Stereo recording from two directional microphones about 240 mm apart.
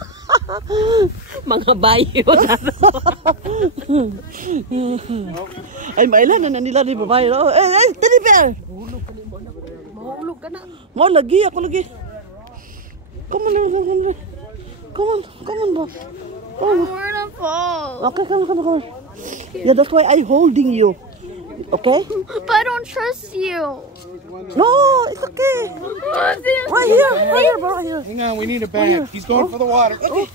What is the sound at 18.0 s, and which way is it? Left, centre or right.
Speech, centre.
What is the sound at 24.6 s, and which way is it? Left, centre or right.
Speech, centre.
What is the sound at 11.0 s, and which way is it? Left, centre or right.
Speech, right.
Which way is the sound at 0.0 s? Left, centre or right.
Centre.